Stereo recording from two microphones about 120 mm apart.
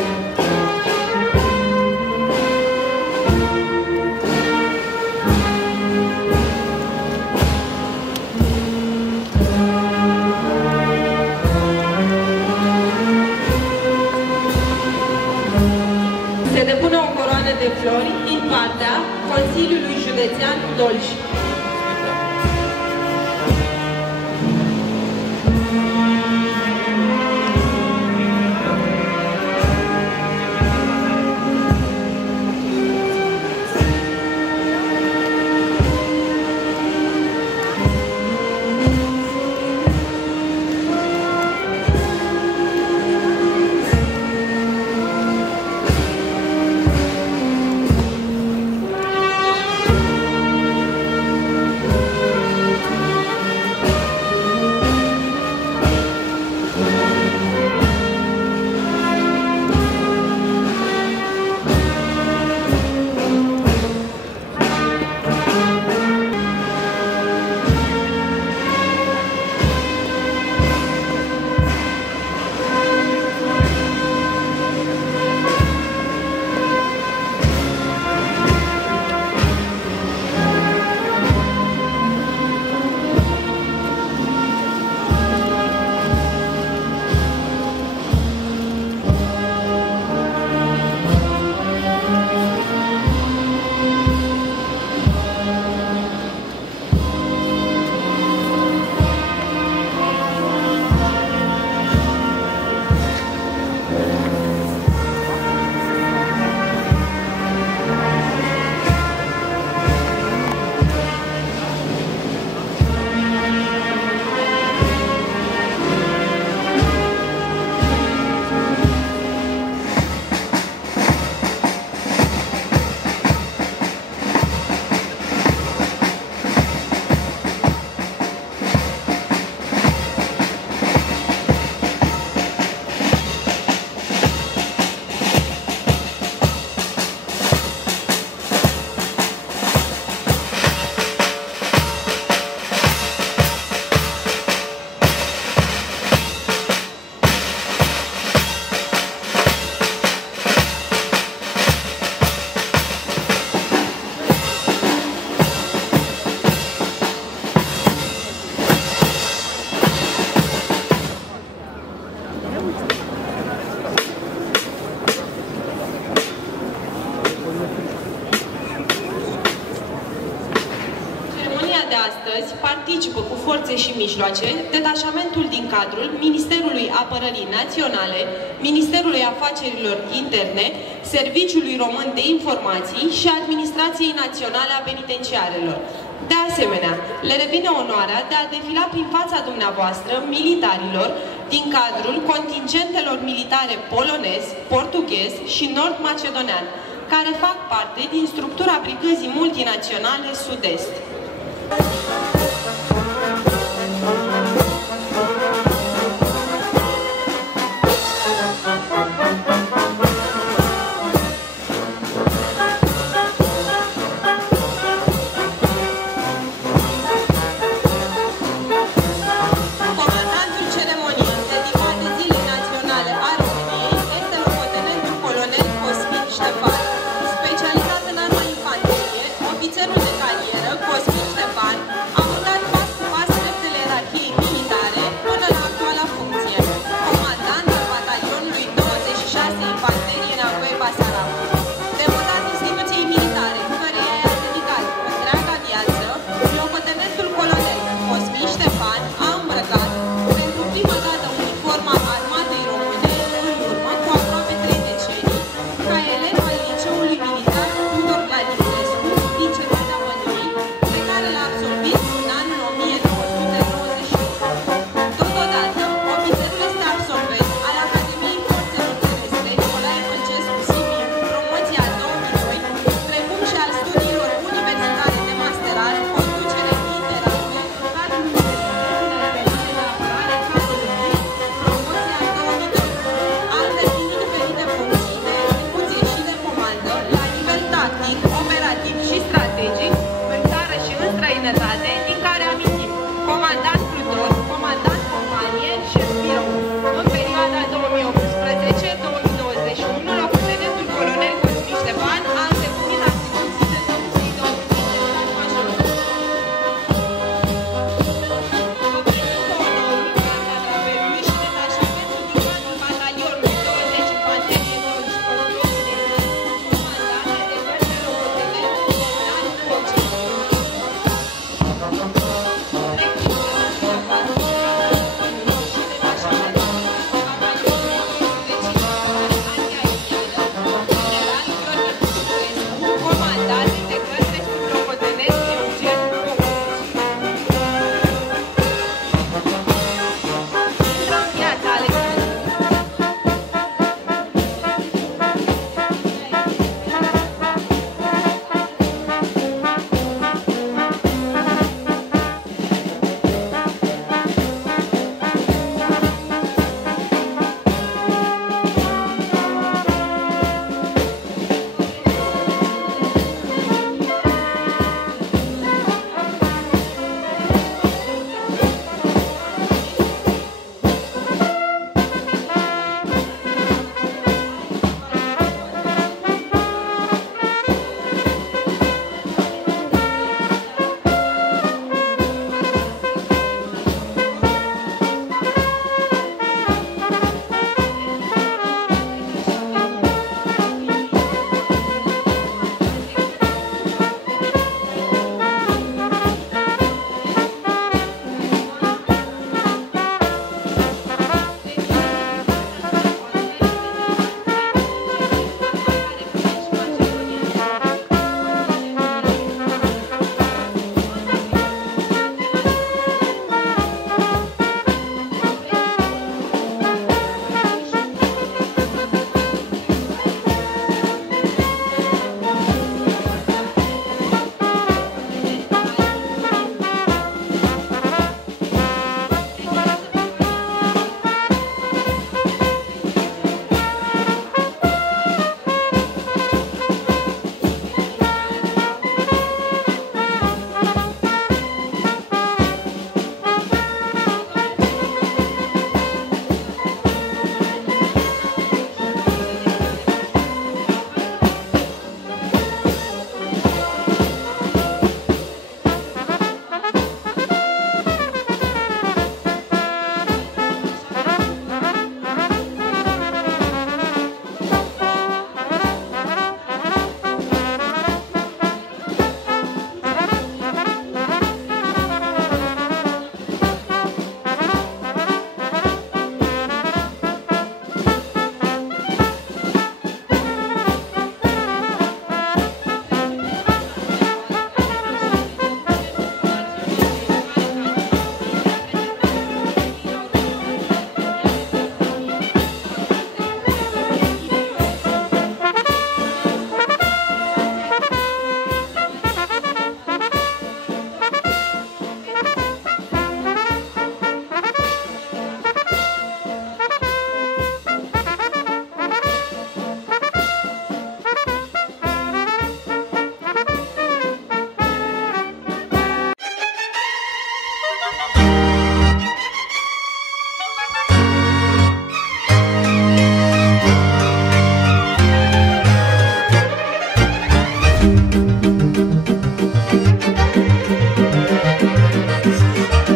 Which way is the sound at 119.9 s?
35° left (ahead or behind).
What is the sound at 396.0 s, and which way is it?
Music, 40° left (ahead or behind).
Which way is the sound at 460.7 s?
40° left (ahead or behind).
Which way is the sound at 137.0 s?
25° left (ahead or behind).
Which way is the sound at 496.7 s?
20° left (ahead or behind).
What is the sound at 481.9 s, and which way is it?
Music, 35° left (ahead or behind).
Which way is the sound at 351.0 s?
40° left (ahead or behind).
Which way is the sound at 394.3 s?
45° left (ahead or behind).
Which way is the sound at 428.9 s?
25° left (ahead or behind).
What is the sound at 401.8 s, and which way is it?
Music, 40° left (ahead or behind).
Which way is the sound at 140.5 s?
Centre (ahead or behind).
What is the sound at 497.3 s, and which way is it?
Music, 45° left (ahead or behind).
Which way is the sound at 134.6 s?
70° left (ahead or behind).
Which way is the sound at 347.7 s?
40° left (ahead or behind).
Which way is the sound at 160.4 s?
15° left (ahead or behind).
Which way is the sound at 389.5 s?
40° left (ahead or behind).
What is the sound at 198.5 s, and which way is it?
A woman's voice, 30° left (ahead or behind).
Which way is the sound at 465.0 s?
30° left (ahead or behind).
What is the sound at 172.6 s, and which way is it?
A woman's voice, 30° left (ahead or behind).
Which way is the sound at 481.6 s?
25° left (ahead or behind).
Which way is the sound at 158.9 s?
5° right (ahead or behind).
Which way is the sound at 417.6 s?
45° left (ahead or behind).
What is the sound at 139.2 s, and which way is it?
Music, 20° left (ahead or behind).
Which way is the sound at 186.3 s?
30° left (ahead or behind).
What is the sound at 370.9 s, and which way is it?
Music, 40° left (ahead or behind).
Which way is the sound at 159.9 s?
5° right (ahead or behind).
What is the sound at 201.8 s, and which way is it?
Music, 25° left (ahead or behind).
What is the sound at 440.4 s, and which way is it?
Music, 45° left (ahead or behind).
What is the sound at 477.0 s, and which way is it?
Music, 40° left (ahead or behind).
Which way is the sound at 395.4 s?
30° left (ahead or behind).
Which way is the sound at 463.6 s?
35° left (ahead or behind).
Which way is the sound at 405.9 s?
50° left (ahead or behind).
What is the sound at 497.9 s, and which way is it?
Music, 20° left (ahead or behind).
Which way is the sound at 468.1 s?
40° left (ahead or behind).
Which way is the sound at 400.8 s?
45° left (ahead or behind).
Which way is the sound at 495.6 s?
20° left (ahead or behind).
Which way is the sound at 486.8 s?
50° left (ahead or behind).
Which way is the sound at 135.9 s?
50° left (ahead or behind).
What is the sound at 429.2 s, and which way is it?
Music, 45° left (ahead or behind).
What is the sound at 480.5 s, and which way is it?
Music, 35° left (ahead or behind).